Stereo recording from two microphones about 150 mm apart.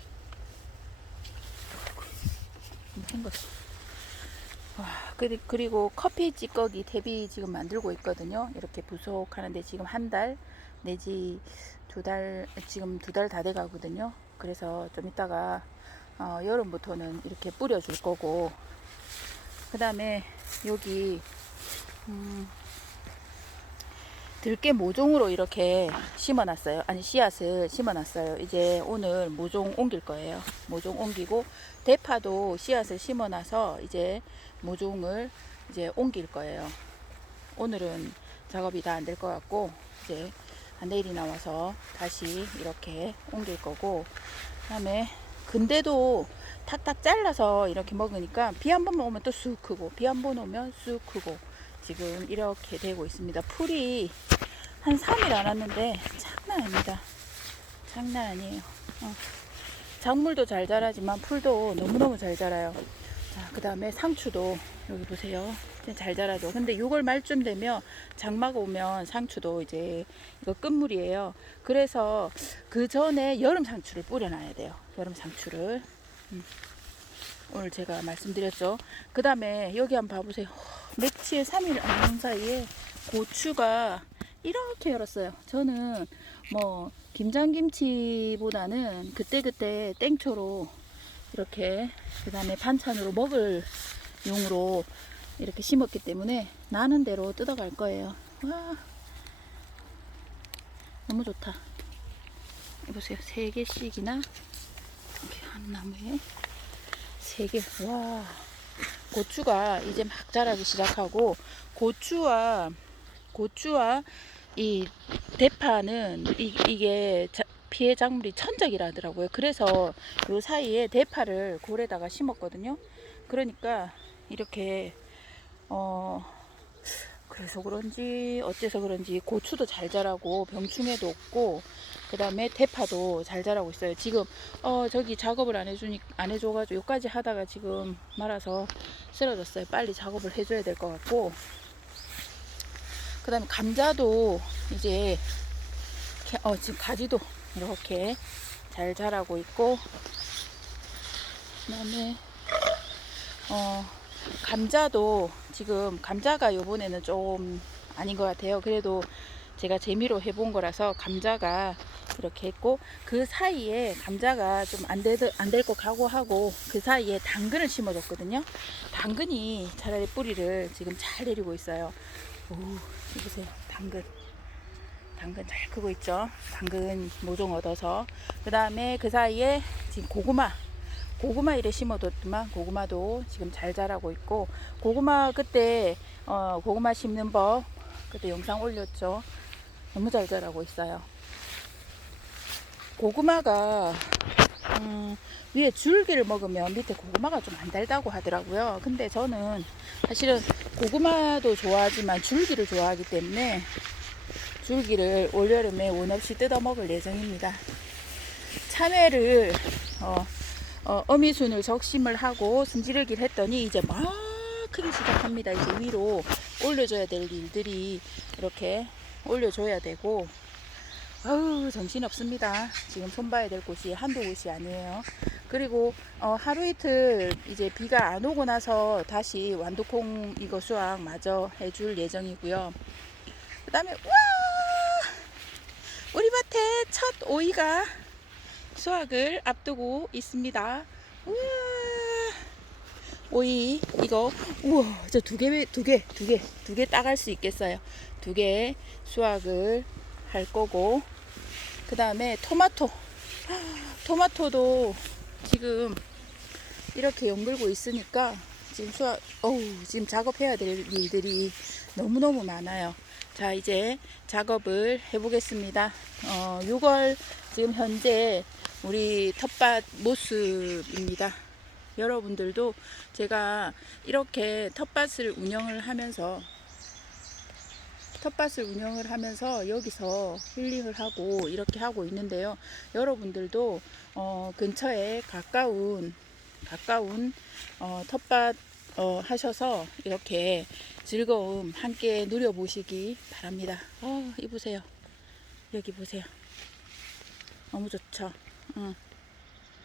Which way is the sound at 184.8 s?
15° right (ahead or behind).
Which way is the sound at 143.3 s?
Centre (ahead or behind).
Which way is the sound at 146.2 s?
10° left (ahead or behind).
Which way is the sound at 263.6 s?
15° left (ahead or behind).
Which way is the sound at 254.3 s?
10° right (ahead or behind).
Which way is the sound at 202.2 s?
30° left (ahead or behind).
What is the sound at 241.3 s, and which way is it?
Baby cry, 25° left (ahead or behind).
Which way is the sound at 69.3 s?
Centre (ahead or behind).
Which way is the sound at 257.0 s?
15° right (ahead or behind).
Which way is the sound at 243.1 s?
20° right (ahead or behind).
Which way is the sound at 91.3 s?
15° right (ahead or behind).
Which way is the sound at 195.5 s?
25° right (ahead or behind).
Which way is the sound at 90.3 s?
30° right (ahead or behind).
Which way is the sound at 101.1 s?
20° right (ahead or behind).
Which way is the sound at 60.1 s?
5° right (ahead or behind).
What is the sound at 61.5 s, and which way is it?
Speech, 30° right (ahead or behind).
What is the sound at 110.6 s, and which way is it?
Speech, 30° left (ahead or behind).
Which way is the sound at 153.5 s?
5° left (ahead or behind).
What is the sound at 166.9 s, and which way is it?
Speech, 5° right (ahead or behind).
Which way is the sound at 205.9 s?
30° left (ahead or behind).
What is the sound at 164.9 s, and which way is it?
Speech, 20° right (ahead or behind).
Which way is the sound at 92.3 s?
15° right (ahead or behind).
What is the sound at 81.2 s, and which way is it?
Speech, 15° right (ahead or behind).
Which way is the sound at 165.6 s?
50° right (ahead or behind).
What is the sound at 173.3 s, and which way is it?
Speech, 25° right (ahead or behind).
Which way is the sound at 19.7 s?
15° right (ahead or behind).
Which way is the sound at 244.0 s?
Centre (ahead or behind).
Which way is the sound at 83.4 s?
Centre (ahead or behind).